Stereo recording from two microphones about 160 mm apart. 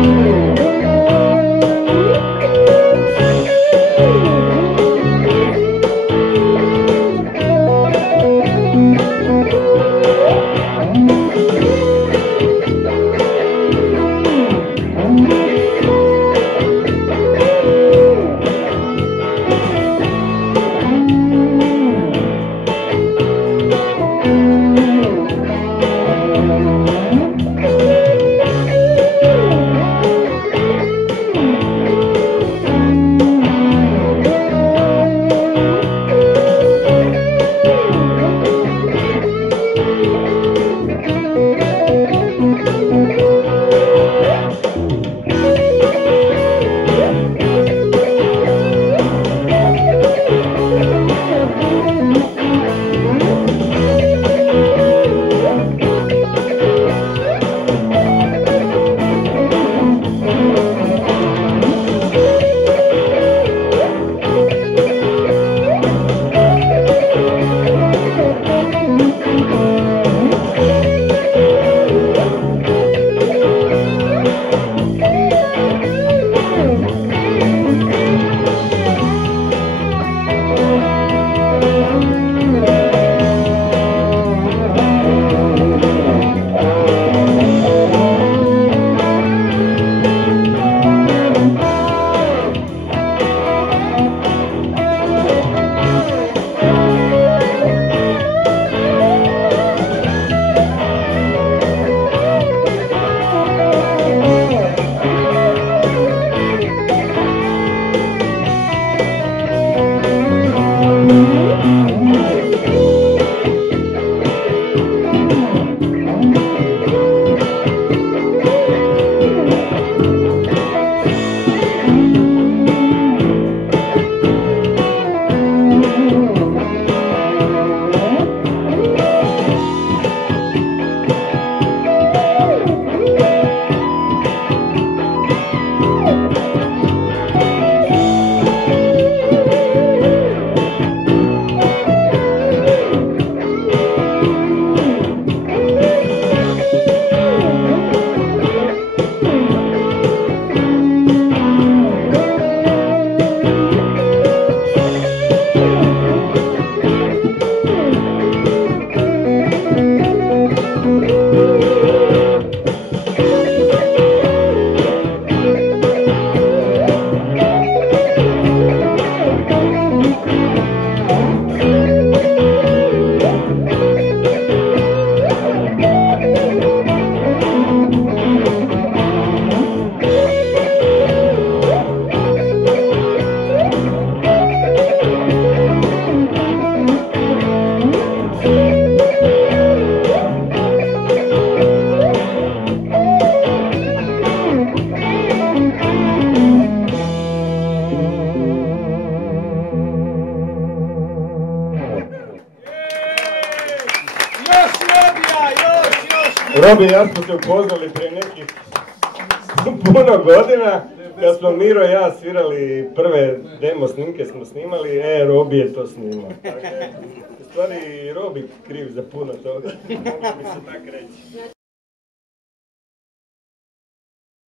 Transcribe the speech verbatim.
Robi, ja smo se upoznali prije nekih puno godina, kad smo Miro i ja svirali prve demo snimke smo snimali, e, Robi je to snimao. U stvari, Robi kriv za puno toga, moglo bi se tak reći.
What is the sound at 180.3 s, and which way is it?
Music, 50° right (ahead or behind).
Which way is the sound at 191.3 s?
50° right (ahead or behind).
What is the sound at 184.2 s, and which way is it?
Music, 50° right (ahead or behind).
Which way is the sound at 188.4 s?
45° right (ahead or behind).